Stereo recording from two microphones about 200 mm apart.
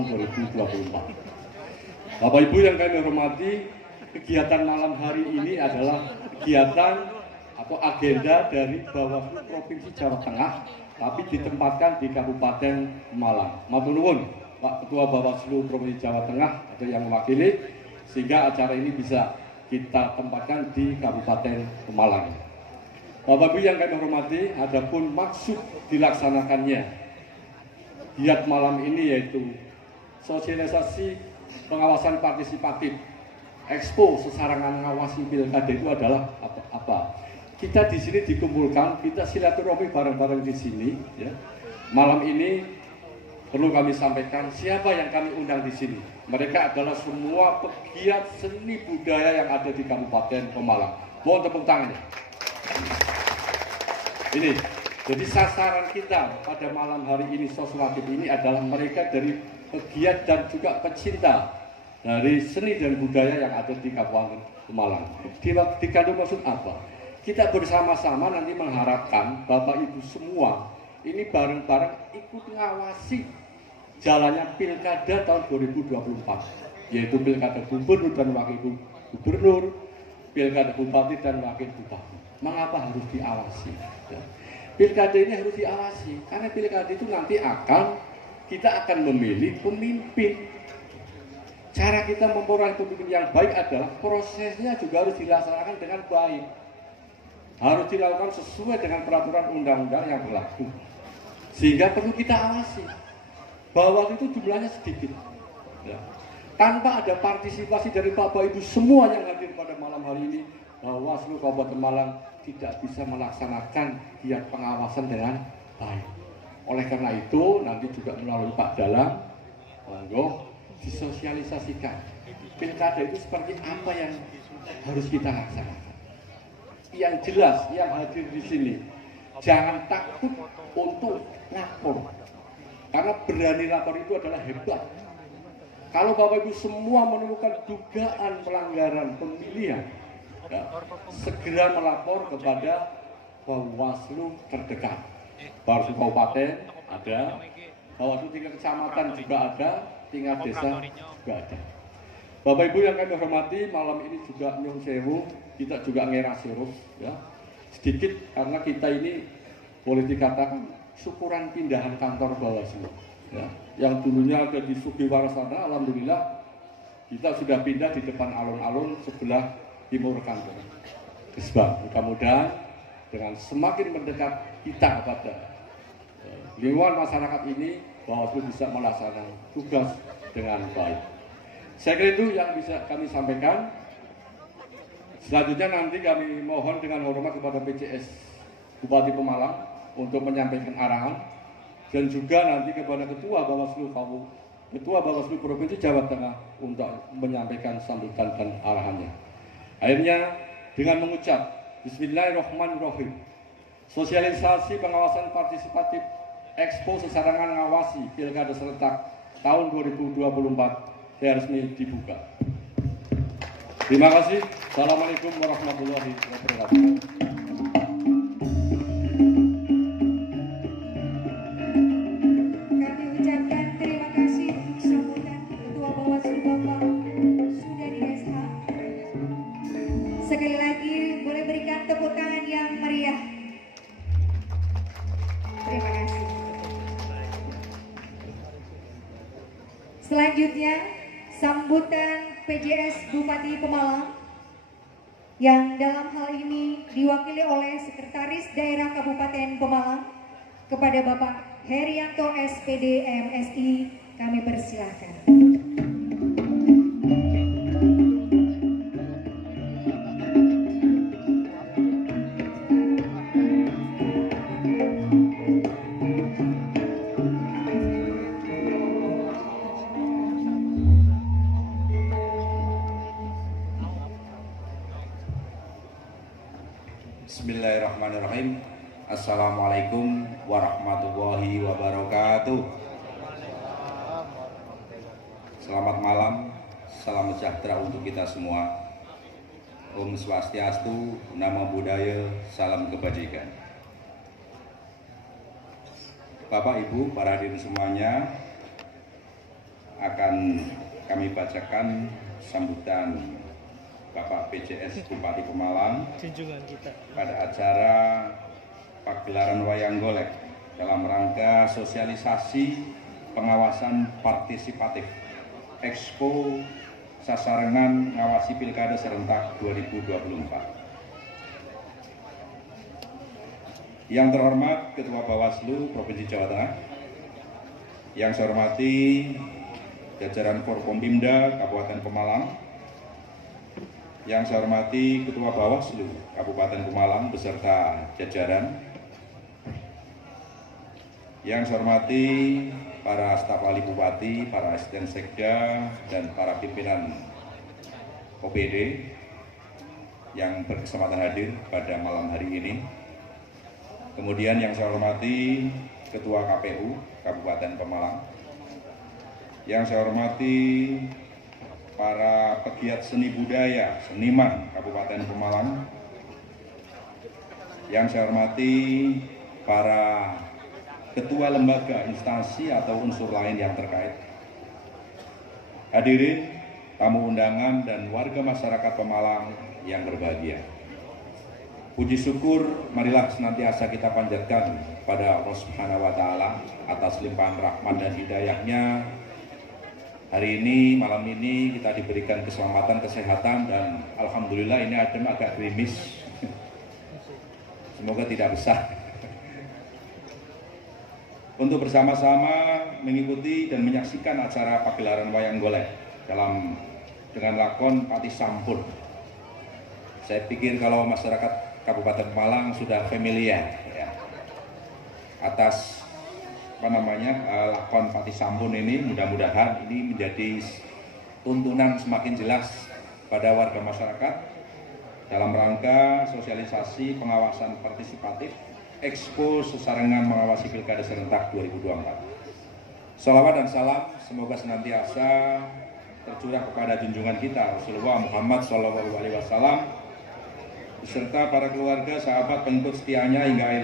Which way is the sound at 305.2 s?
45° left (ahead or behind).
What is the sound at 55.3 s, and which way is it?
A man's voice, 45° left (ahead or behind).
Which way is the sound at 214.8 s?
40° left (ahead or behind).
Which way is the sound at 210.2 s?
45° left (ahead or behind).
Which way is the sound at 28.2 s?
45° left (ahead or behind).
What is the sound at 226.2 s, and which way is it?
Music, 45° left (ahead or behind).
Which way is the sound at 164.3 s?
45° left (ahead or behind).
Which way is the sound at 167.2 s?
45° left (ahead or behind).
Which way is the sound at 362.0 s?
45° left (ahead or behind).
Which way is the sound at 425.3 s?
50° left (ahead or behind).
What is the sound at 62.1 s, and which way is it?
A man's voice, 45° left (ahead or behind).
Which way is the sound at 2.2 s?
45° left (ahead or behind).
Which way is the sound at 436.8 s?
45° left (ahead or behind).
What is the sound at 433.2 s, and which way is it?
A man's voice, 45° left (ahead or behind).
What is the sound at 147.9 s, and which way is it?
A man's voice, 45° left (ahead or behind).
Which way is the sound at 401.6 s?
45° left (ahead or behind).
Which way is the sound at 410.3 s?
45° left (ahead or behind).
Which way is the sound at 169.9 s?
45° left (ahead or behind).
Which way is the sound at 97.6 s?
45° left (ahead or behind).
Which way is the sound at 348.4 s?
45° left (ahead or behind).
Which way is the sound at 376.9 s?
45° left (ahead or behind).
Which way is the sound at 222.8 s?
45° left (ahead or behind).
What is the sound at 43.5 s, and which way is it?
Speech, 45° left (ahead or behind).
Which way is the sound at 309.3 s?
45° left (ahead or behind).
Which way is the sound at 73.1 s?
45° left (ahead or behind).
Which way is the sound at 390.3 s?
45° left (ahead or behind).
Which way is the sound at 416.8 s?
45° left (ahead or behind).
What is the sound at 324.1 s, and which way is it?
A man's voice, 45° left (ahead or behind).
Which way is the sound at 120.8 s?
45° left (ahead or behind).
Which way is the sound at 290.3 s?
55° left (ahead or behind).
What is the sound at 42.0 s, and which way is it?
Speech, 45° left (ahead or behind).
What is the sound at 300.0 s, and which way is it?
A man's voice, 45° left (ahead or behind).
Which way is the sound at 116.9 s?
45° left (ahead or behind).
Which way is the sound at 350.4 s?
45° left (ahead or behind).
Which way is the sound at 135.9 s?
45° left (ahead or behind).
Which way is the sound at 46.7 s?
45° left (ahead or behind).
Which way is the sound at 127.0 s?
45° left (ahead or behind).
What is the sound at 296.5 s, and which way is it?
A man's voice, 55° left (ahead or behind).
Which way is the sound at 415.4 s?
45° left (ahead or behind).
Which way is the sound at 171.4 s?
45° left (ahead or behind).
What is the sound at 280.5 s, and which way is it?
A man's voice, 45° left (ahead or behind).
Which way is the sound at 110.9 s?
45° left (ahead or behind).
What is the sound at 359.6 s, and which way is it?
A man's voice, 45° left (ahead or behind).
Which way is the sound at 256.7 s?
45° left (ahead or behind).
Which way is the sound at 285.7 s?
45° left (ahead or behind).